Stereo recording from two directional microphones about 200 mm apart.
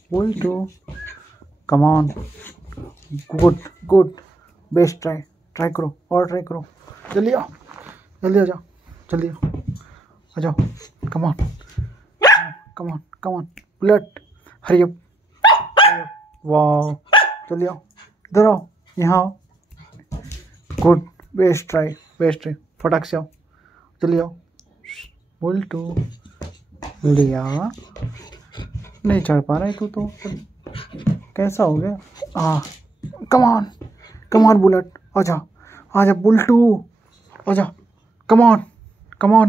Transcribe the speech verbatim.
Burrito. Come on. Good, good. Best try. Try करो और try करो. जल्दी आओ. जल्दी आ जाओ. जल्दी आओ. आ जाओ. Come on. Come on. Come on. Bullet. Hurry up. Hurry up. Wow. जल्दी आओ. इधर आओ. यहाँ आओ. Good. Best try. Best try. फटाक से आओ. जल्दी आओ. Burrito. लिया. नहीं चढ़ पा रहा है तू तो कैसा हो गया? हाँ come on come on bullet आजा आजा बुल्टू आजा कम ऑन कम ऑन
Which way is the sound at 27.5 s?
20° left (ahead or behind).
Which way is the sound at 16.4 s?
10° left (ahead or behind).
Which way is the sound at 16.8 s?
25° left (ahead or behind).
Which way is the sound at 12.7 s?
5° left (ahead or behind).